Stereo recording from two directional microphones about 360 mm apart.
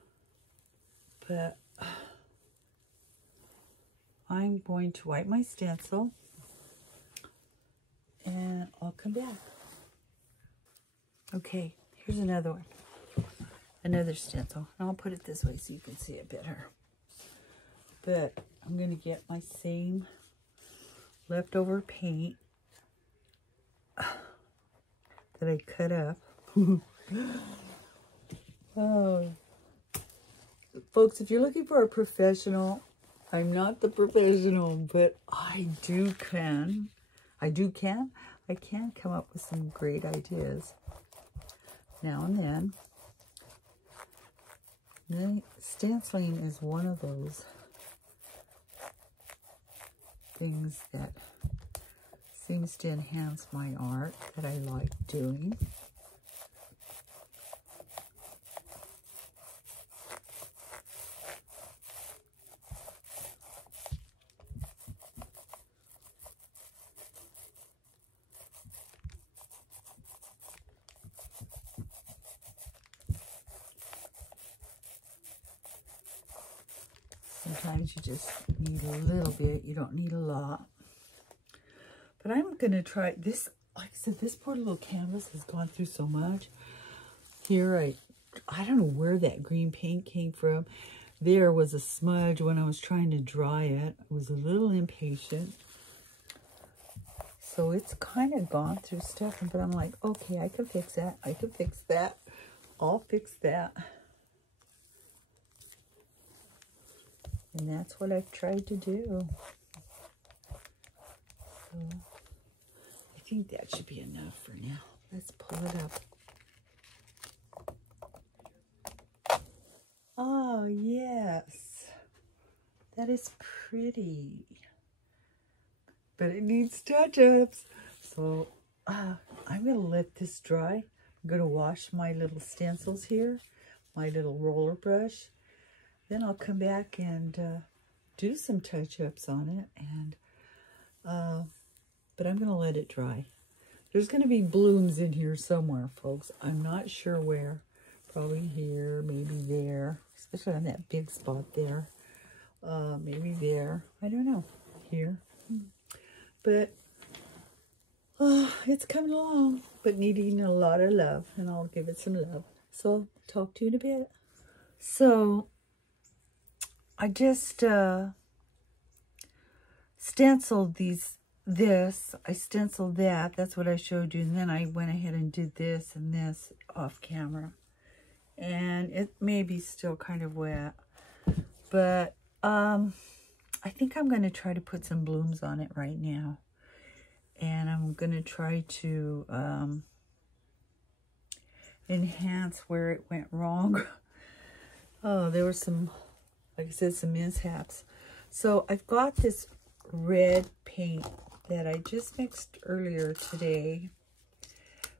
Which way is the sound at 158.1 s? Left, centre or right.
Centre.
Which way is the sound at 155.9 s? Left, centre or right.
Right.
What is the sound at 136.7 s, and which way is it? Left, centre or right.
Speech, right.